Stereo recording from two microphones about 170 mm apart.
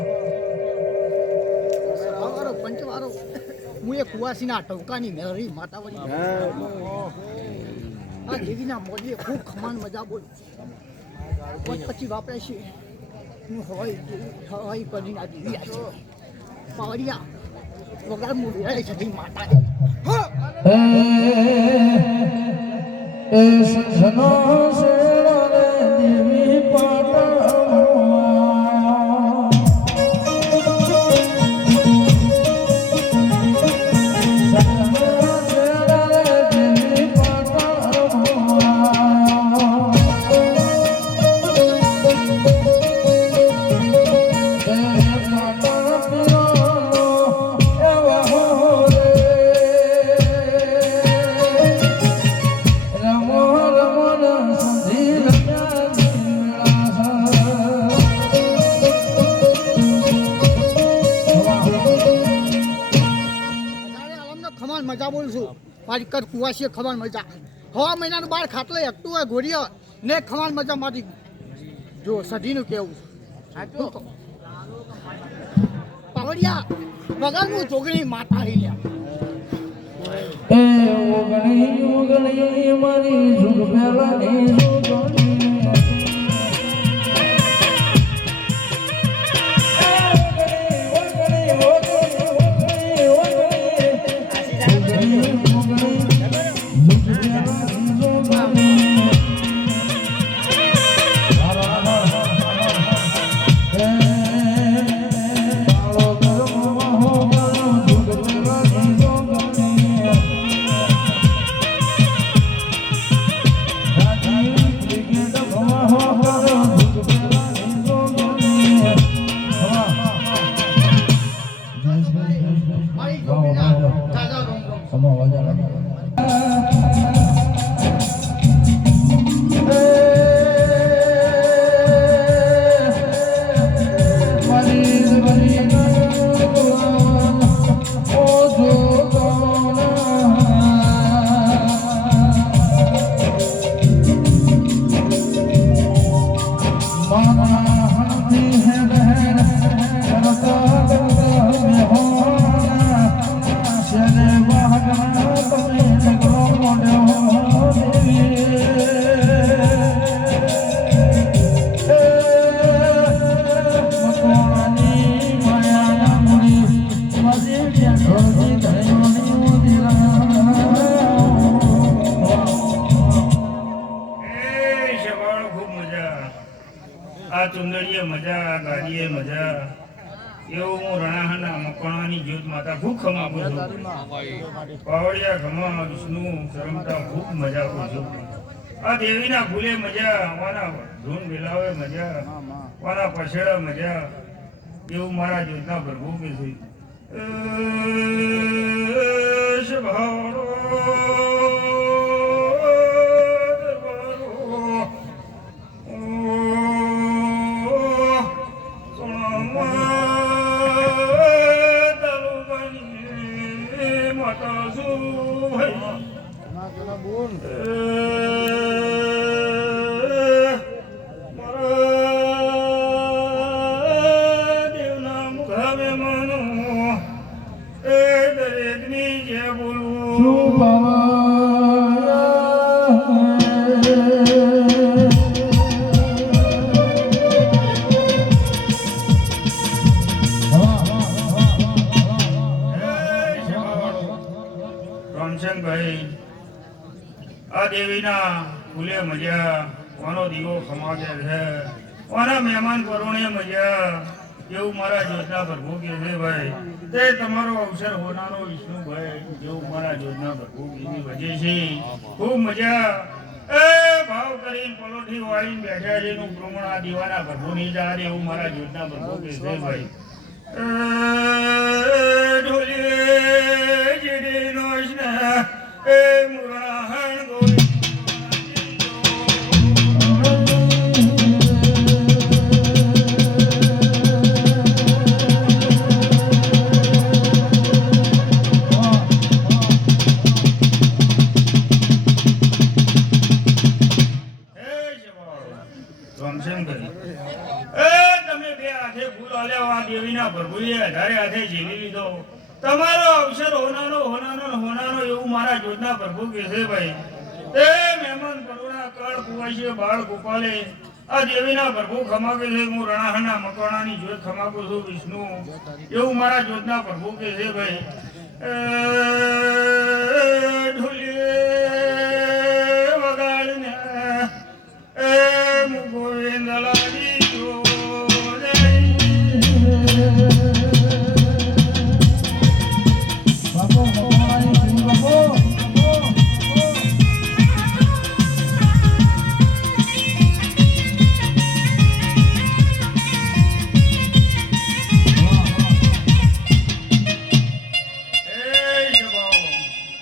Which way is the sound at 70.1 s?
10° left (ahead or behind).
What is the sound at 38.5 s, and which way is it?
Music, 55° left (ahead or behind).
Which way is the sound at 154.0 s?
55° left (ahead or behind).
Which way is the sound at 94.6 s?
50° left (ahead or behind).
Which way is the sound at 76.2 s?
10° left (ahead or behind).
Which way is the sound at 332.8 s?
45° left (ahead or behind).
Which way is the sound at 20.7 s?
60° left (ahead or behind).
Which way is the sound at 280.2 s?
50° left (ahead or behind).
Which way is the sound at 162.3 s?
50° left (ahead or behind).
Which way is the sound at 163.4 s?
45° left (ahead or behind).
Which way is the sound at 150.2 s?
55° left (ahead or behind).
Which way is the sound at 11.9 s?
10° left (ahead or behind).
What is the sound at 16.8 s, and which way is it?
Speech, 5° left (ahead or behind).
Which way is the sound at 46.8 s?
55° left (ahead or behind).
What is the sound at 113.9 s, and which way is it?
Music, 40° left (ahead or behind).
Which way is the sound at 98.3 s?
50° left (ahead or behind).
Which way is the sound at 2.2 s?
5° left (ahead or behind).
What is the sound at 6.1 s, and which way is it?
Speech, 65° left (ahead or behind).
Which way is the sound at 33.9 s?
45° left (ahead or behind).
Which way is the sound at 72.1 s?
10° left (ahead or behind).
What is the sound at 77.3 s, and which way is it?
Speech, 30° left (ahead or behind).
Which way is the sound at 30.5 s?
45° left (ahead or behind).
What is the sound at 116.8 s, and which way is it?
Music, 40° left (ahead or behind).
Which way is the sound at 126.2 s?
50° left (ahead or behind).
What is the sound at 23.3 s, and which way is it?
Music, 55° left (ahead or behind).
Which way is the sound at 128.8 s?
50° left (ahead or behind).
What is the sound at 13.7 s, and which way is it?
Speech, 15° left (ahead or behind).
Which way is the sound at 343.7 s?
50° left (ahead or behind).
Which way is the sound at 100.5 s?
45° left (ahead or behind).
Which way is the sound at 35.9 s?
50° left (ahead or behind).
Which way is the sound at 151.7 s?
55° left (ahead or behind).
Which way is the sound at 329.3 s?
50° left (ahead or behind).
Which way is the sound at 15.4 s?
10° left (ahead or behind).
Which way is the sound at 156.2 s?
50° left (ahead or behind).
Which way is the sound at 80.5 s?
45° left (ahead or behind).